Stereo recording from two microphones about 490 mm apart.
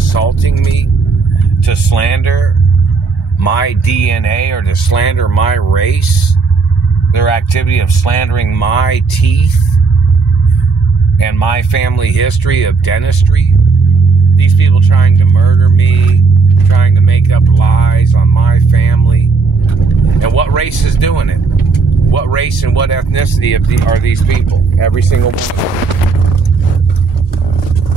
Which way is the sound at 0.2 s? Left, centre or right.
Left.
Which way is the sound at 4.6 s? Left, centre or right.
Left.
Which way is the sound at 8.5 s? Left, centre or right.
Left.